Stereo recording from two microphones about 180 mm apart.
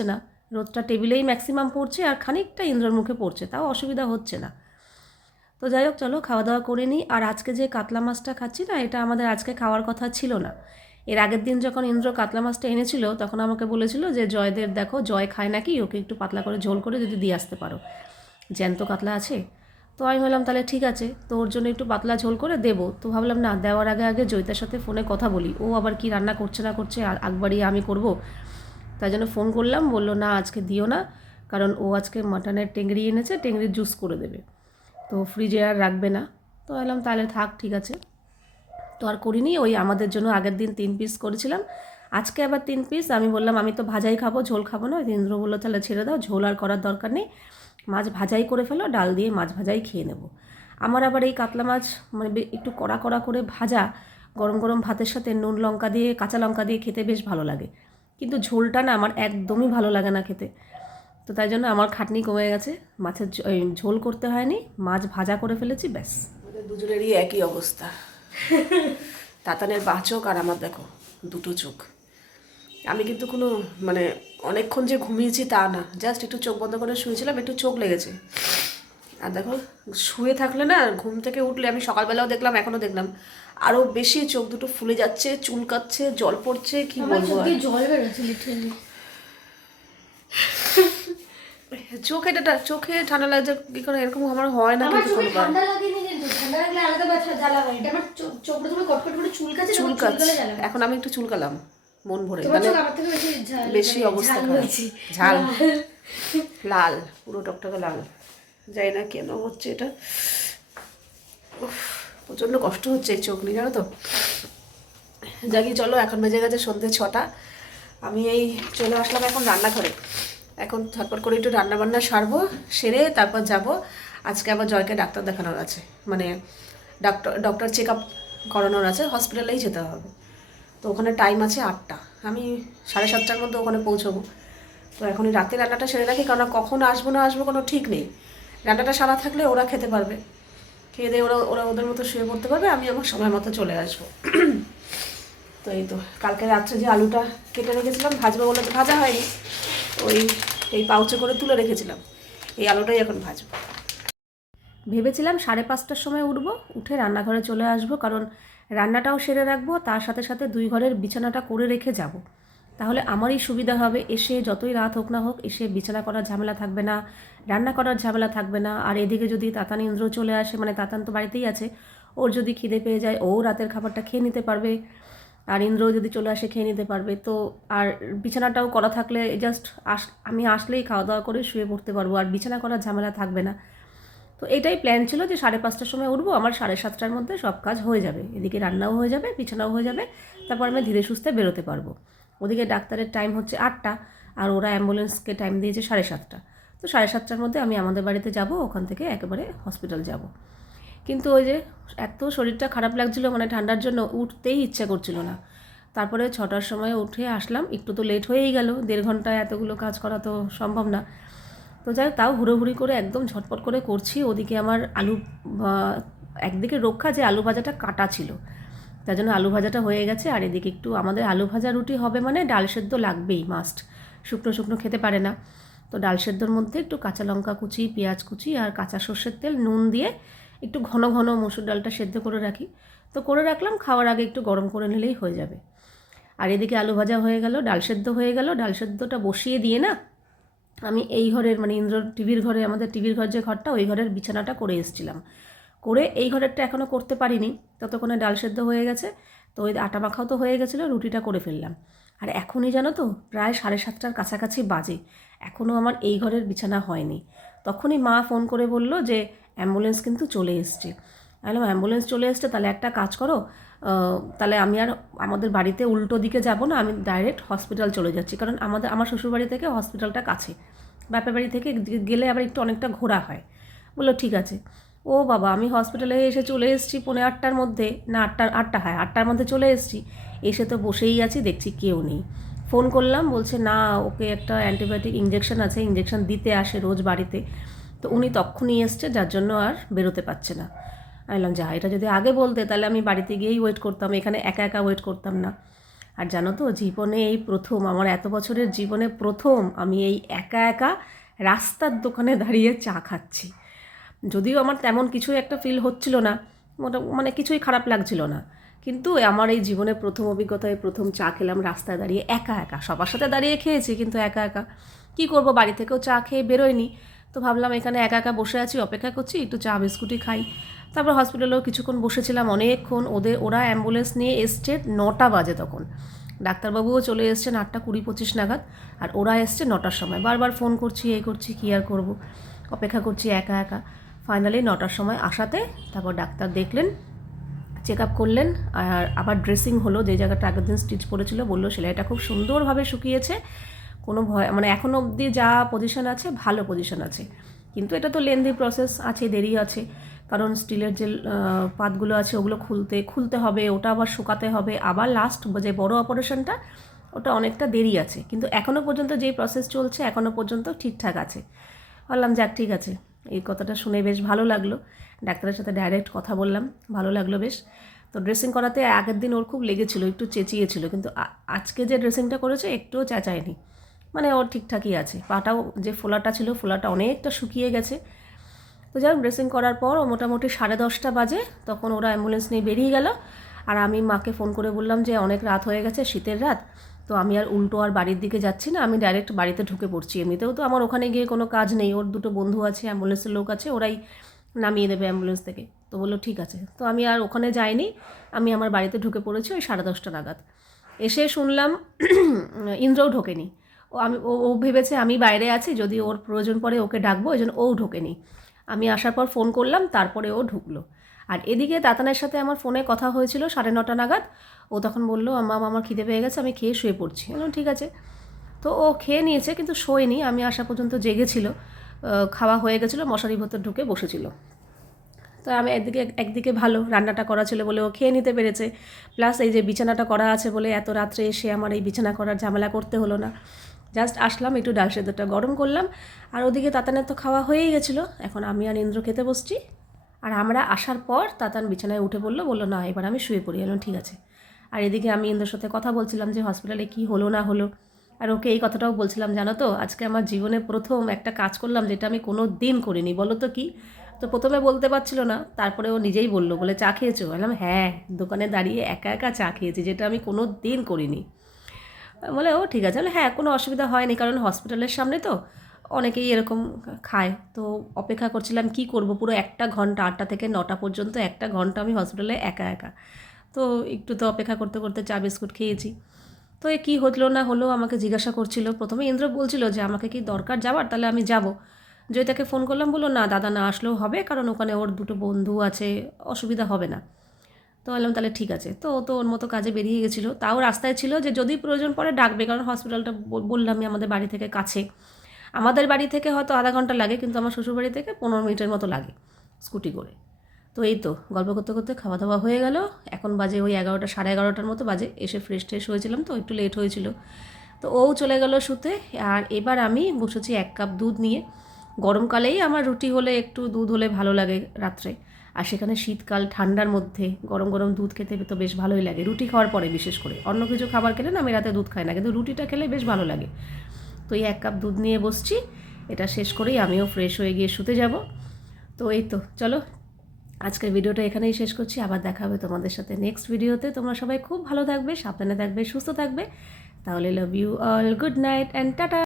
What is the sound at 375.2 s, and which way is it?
A woman's voice, 10° left (ahead or behind).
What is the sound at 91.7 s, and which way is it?
Speech, centre (ahead or behind).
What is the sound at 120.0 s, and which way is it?
Speech, 5° right (ahead or behind).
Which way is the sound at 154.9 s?
15° left (ahead or behind).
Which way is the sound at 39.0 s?
5° left (ahead or behind).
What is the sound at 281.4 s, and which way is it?
Speech, 10° left (ahead or behind).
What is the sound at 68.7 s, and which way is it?
Speech, 55° left (ahead or behind).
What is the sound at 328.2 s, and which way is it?
A woman's voice, 5° left (ahead or behind).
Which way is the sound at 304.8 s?
10° left (ahead or behind).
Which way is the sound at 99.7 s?
5° right (ahead or behind).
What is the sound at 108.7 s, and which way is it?
Speech, 5° right (ahead or behind).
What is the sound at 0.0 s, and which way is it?
Speech, 5° left (ahead or behind).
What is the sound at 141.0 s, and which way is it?
Speech, 5° right (ahead or behind).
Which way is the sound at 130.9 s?
5° right (ahead or behind).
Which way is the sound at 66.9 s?
10° right (ahead or behind).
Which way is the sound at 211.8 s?
10° left (ahead or behind).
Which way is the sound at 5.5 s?
5° left (ahead or behind).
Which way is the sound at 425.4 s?
5° left (ahead or behind).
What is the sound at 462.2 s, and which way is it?
A woman's voice, 5° left (ahead or behind).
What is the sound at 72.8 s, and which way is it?
Speech, centre (ahead or behind).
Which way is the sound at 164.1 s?
10° left (ahead or behind).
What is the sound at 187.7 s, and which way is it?
Speech, 10° left (ahead or behind).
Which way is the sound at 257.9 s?
10° left (ahead or behind).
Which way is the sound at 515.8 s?
5° left (ahead or behind).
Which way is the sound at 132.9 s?
Centre (ahead or behind).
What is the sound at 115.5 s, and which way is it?
Speech, 10° right (ahead or behind).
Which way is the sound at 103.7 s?
5° right (ahead or behind).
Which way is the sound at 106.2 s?
5° right (ahead or behind).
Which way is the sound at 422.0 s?
5° left (ahead or behind).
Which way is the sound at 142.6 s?
Centre (ahead or behind).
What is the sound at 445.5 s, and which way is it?
A woman's voice, 5° left (ahead or behind).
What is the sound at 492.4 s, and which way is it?
Speech, 5° left (ahead or behind).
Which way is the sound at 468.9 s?
5° left (ahead or behind).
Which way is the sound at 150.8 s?
5° right (ahead or behind).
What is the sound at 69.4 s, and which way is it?
Speech, 5° right (ahead or behind).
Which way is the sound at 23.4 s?
5° left (ahead or behind).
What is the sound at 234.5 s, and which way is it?
A woman's voice, 10° left (ahead or behind).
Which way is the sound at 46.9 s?
10° left (ahead or behind).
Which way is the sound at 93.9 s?
Centre (ahead or behind).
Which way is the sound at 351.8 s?
10° left (ahead or behind).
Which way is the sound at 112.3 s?
Centre (ahead or behind).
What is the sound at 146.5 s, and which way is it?
Speech, 5° right (ahead or behind).